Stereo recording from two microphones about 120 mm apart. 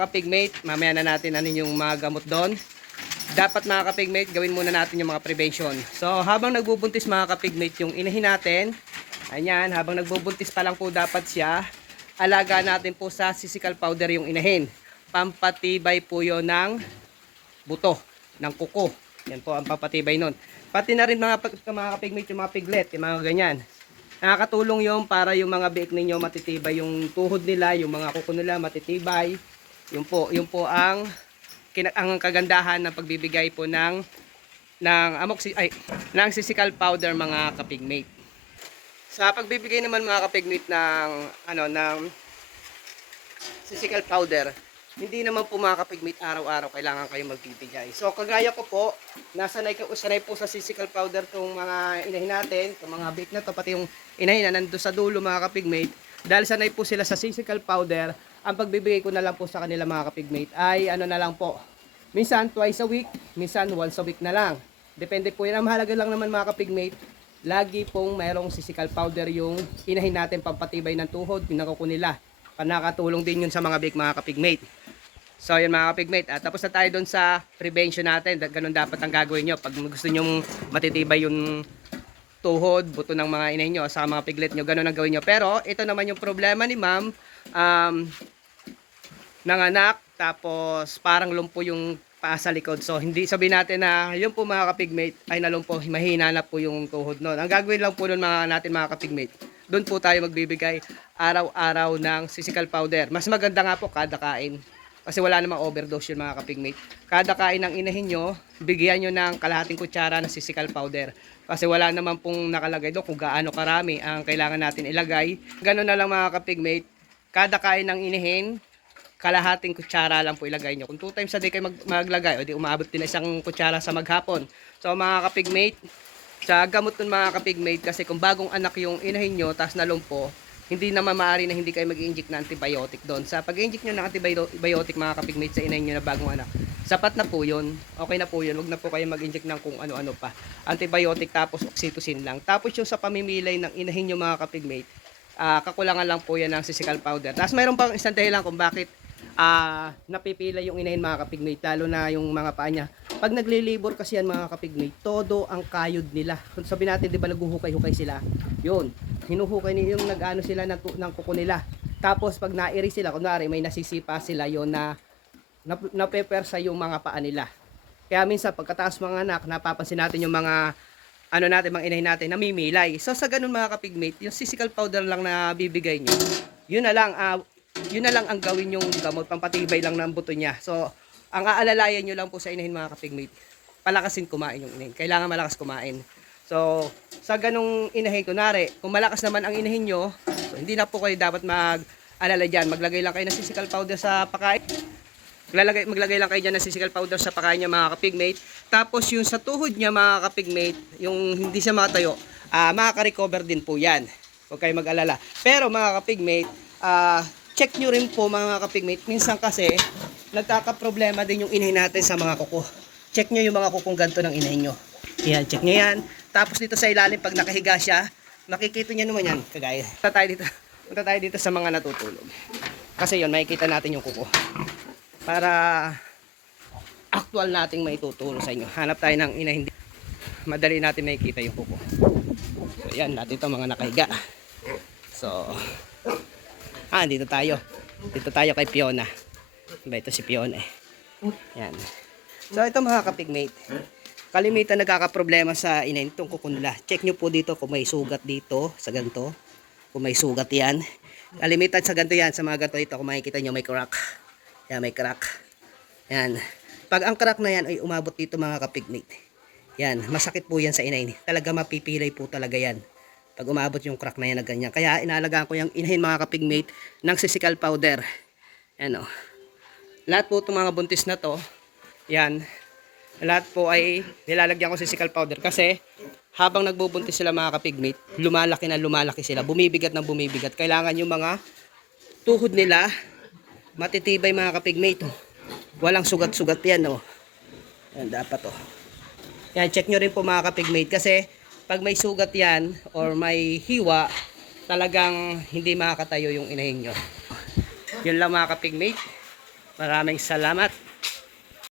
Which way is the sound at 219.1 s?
15° right (ahead or behind).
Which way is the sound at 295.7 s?
20° right (ahead or behind).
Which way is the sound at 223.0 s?
40° right (ahead or behind).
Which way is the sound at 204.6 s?
35° right (ahead or behind).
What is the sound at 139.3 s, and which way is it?
A man's voice, 5° right (ahead or behind).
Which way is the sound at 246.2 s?
15° right (ahead or behind).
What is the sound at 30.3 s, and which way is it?
Speech, 5° left (ahead or behind).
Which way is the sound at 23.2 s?
30° left (ahead or behind).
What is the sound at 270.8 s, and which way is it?
Speech, 35° right (ahead or behind).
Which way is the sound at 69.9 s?
15° right (ahead or behind).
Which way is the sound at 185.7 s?
Centre (ahead or behind).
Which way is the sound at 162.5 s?
15° right (ahead or behind).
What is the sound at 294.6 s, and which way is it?
Speech, 55° right (ahead or behind).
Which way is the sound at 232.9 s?
50° right (ahead or behind).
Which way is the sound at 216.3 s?
30° right (ahead or behind).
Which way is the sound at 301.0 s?
Centre (ahead or behind).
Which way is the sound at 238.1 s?
45° right (ahead or behind).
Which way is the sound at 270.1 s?
5° right (ahead or behind).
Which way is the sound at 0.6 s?
5° right (ahead or behind).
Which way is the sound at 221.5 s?
20° right (ahead or behind).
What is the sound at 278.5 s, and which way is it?
Speech, 35° right (ahead or behind).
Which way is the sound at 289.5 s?
20° right (ahead or behind).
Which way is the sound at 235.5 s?
30° right (ahead or behind).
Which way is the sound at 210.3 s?
50° right (ahead or behind).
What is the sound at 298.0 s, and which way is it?
Speech, 5° right (ahead or behind).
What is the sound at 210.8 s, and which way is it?
Speech, 30° right (ahead or behind).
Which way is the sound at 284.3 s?
45° right (ahead or behind).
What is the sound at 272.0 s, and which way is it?
Speech, 15° right (ahead or behind).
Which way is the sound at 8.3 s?
5° left (ahead or behind).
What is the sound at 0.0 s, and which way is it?
Speech, 25° right (ahead or behind).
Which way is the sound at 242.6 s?
25° right (ahead or behind).